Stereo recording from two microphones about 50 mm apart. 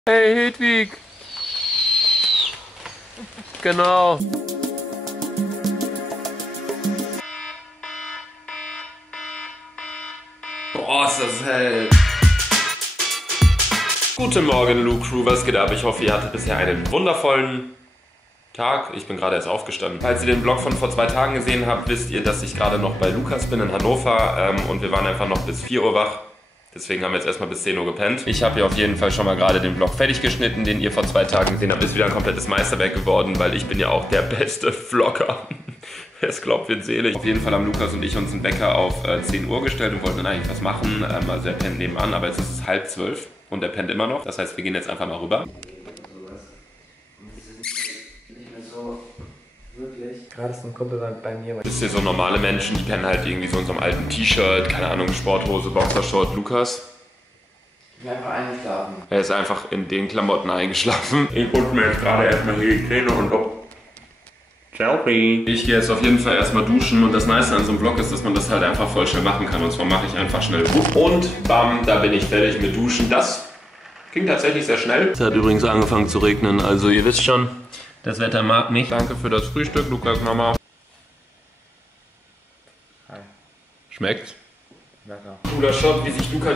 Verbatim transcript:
Hey Hedwig! Genau. Boah, ist das hell. Guten Morgen, Lou Crew, was geht ab? Ich hoffe, ihr hattet bisher einen wundervollen Tag. Ich bin gerade erst aufgestanden. Falls ihr den Vlog von vor zwei Tagen gesehen habt, wisst ihr, dass ich gerade noch bei Lukas bin in Hannover ähm, und wir waren einfach noch bis vier Uhr wach. Deswegen haben wir jetzt erstmal bis zehn Uhr gepennt. Ich habe hier auf jeden Fall schon mal gerade den Vlog fertig geschnitten, den ihr vor zwei Tagen gesehen habt. Ist wieder ein komplettes Meisterwerk geworden, weil ich bin ja auch der beste Vlogger. Wer es glaubt, wird selig. Auf jeden Fall haben Lukas und ich uns einen Wecker auf äh, zehn Uhr gestellt und wollten dann eigentlich was machen. Ähm, also er pennt nebenan, aber jetzt ist es halb zwölf und er pennt immer noch. Das heißt, wir gehen jetzt einfach mal rüber. Gerade ist ein Kumpel bei mir. Das ist hier so normale Menschen, die pennen halt irgendwie so in so einem alten T-Shirt, keine Ahnung, Sporthose, Boxershort. Lukas? Ich bin einfach eingeschlafen. Er ist einfach in den Klamotten eingeschlafen. Ich putze mir jetzt gerade erstmal hier die Zähne und ob. Selfie. Ich gehe jetzt auf jeden Fall erstmal duschen und das Nice an so einem Vlog ist, dass man das halt einfach voll schnell machen kann. Und zwar mache ich einfach schnell und bam, da bin ich fertig mit Duschen. Das ging tatsächlich sehr schnell. Es hat übrigens angefangen zu regnen, also ihr wisst schon. Das Wetter mag mich. Danke für das Frühstück, Lukas Mama. Hi. Schmeckt's? Lecker. Cooler Shot, wie sich Lukas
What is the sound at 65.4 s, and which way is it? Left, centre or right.
Speech, centre.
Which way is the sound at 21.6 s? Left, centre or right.
Centre.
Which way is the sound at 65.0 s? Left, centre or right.
Right.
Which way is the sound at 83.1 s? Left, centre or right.
Centre.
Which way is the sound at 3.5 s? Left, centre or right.
Centre.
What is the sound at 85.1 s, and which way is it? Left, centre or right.
Speech, centre.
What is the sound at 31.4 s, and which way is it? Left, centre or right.
Speech, left.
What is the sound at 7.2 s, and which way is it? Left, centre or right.
Alarm, centre.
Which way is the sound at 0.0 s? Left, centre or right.
Centre.